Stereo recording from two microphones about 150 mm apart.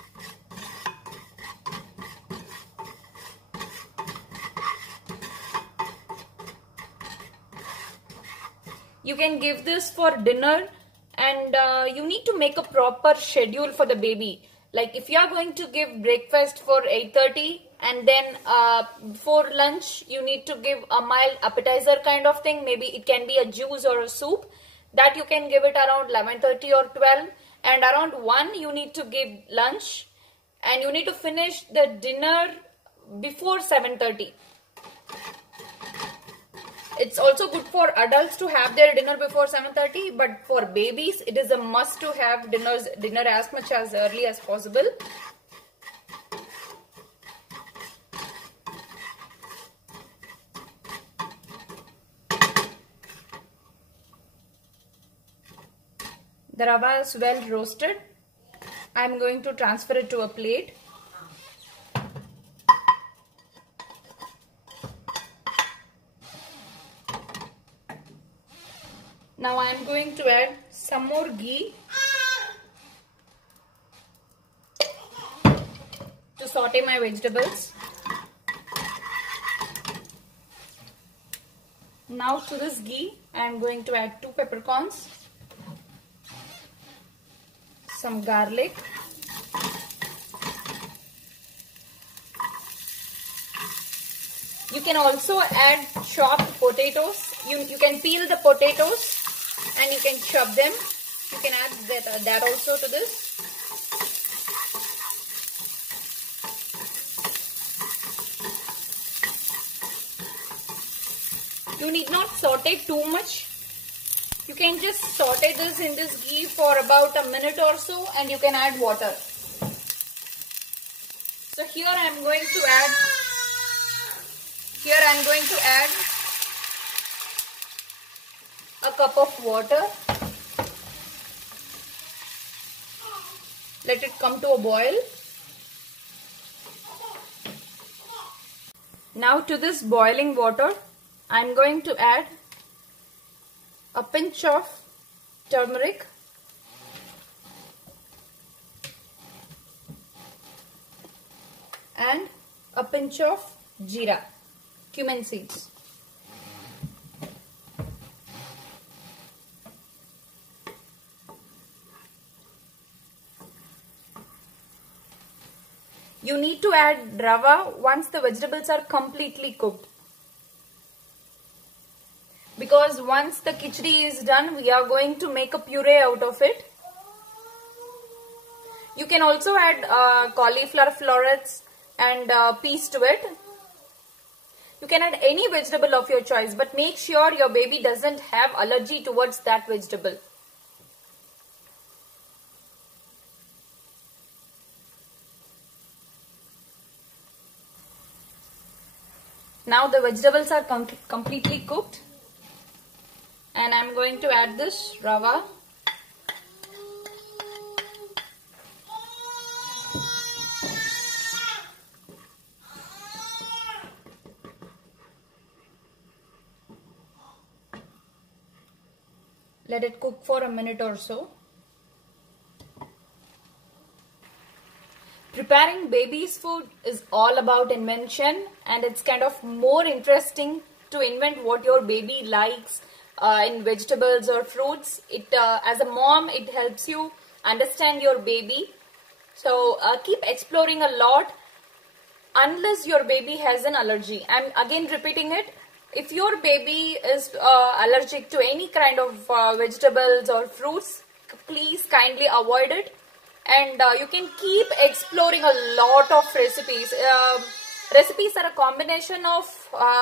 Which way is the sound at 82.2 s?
5° right (ahead or behind).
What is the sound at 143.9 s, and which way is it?
Speech, 30° right (ahead or behind).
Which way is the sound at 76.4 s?
35° right (ahead or behind).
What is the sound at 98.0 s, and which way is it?
Stir, 55° right (ahead or behind).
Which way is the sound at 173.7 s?
15° right (ahead or behind).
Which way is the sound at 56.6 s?
65° right (ahead or behind).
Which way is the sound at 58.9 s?
65° right (ahead or behind).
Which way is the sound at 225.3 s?
35° right (ahead or behind).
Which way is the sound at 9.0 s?
60° right (ahead or behind).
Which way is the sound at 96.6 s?
40° right (ahead or behind).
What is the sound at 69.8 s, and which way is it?
A woman's voice, 45° right (ahead or behind).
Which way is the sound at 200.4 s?
Centre (ahead or behind).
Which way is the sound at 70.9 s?
60° right (ahead or behind).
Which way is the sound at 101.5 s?
55° right (ahead or behind).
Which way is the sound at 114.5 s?
55° right (ahead or behind).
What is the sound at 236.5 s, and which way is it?
A woman's voice, 30° right (ahead or behind).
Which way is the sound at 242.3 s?
25° right (ahead or behind).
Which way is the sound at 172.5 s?
Centre (ahead or behind).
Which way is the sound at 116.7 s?
50° right (ahead or behind).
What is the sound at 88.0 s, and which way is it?
A woman's voice, 55° right (ahead or behind).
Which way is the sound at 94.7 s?
30° right (ahead or behind).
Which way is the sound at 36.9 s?
60° right (ahead or behind).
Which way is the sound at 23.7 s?
35° right (ahead or behind).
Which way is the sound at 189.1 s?
20° right (ahead or behind).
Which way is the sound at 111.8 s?
50° right (ahead or behind).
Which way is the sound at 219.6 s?
55° right (ahead or behind).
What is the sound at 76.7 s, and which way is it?
A woman's voice, 55° right (ahead or behind).